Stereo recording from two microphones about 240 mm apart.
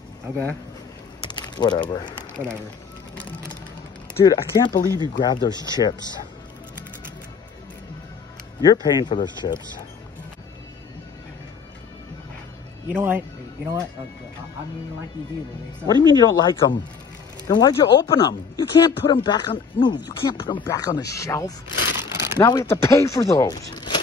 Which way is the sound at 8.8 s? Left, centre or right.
Centre.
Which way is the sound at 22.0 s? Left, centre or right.
Centre.